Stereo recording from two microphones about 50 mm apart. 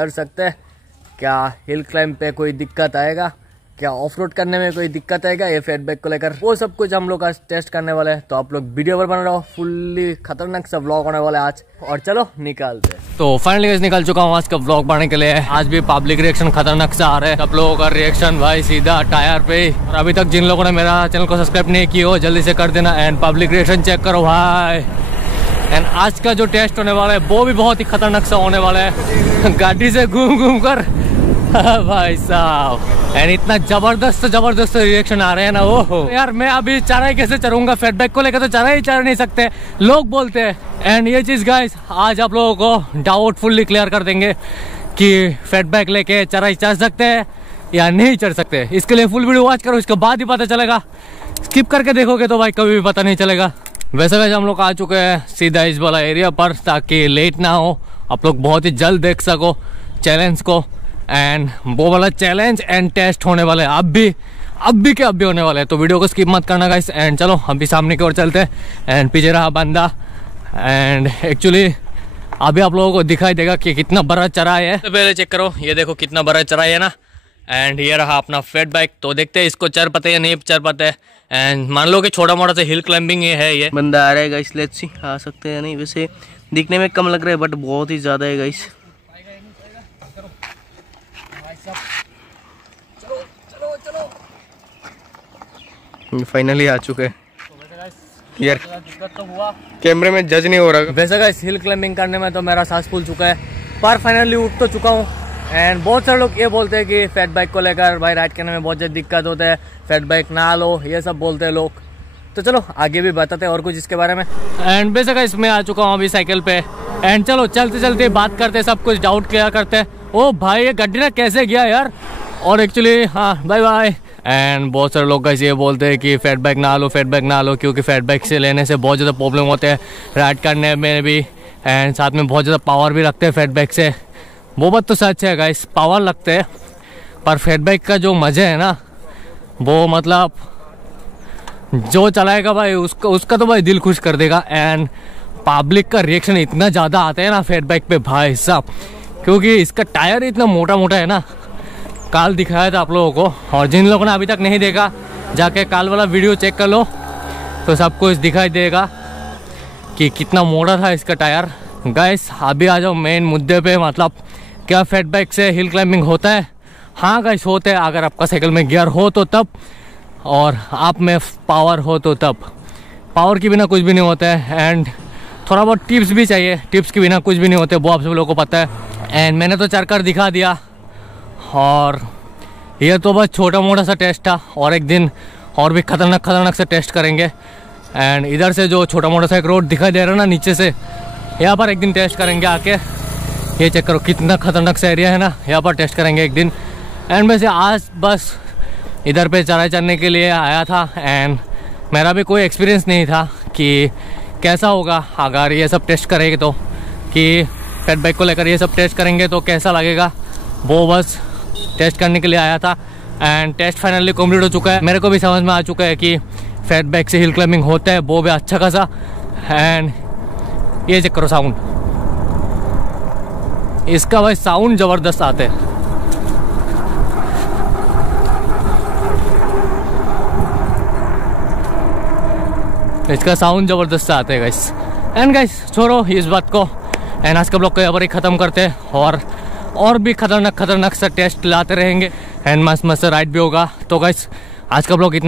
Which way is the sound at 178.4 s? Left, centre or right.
Centre.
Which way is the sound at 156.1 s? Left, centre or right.
Centre.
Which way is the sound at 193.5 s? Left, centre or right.
Centre.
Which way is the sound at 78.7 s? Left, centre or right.
Centre.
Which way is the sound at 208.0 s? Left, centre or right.
Centre.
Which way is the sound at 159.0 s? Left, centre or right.
Centre.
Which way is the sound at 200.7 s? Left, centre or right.
Centre.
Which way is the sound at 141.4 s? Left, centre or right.
Centre.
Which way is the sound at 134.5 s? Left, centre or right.
Centre.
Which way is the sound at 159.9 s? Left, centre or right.
Centre.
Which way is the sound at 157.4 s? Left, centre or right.
Left.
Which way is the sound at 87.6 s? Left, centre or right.
Centre.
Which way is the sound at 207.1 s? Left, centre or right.
Centre.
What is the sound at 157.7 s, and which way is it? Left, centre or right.
Speech, centre.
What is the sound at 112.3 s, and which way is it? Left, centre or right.
Speech, left.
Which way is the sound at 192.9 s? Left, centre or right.
Left.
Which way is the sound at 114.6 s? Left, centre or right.
Centre.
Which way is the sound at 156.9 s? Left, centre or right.
Left.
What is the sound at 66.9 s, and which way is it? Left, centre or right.
Speech, centre.